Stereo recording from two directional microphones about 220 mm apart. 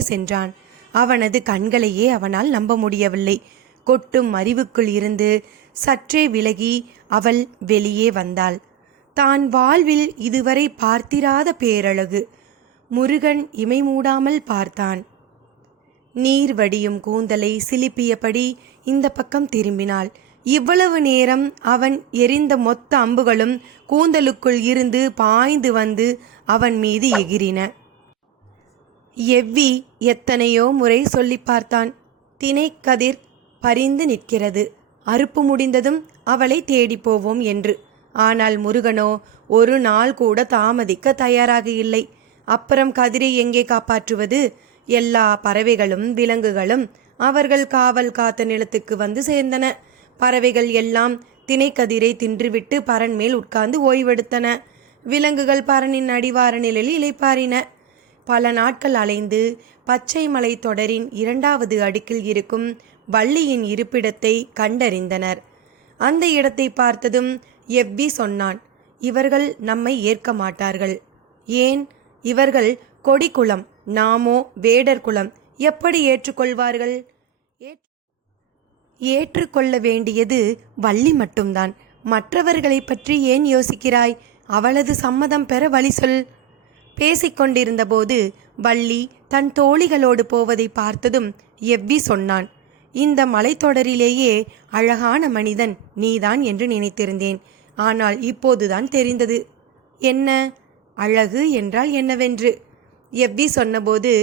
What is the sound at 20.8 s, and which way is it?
Speech, 45° right (ahead or behind).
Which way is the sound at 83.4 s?
45° right (ahead or behind).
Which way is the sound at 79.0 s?
50° right (ahead or behind).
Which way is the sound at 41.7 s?
45° right (ahead or behind).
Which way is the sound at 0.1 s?
45° right (ahead or behind).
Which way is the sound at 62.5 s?
45° right (ahead or behind).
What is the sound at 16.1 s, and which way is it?
Speech, 45° right (ahead or behind).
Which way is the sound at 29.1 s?
45° right (ahead or behind).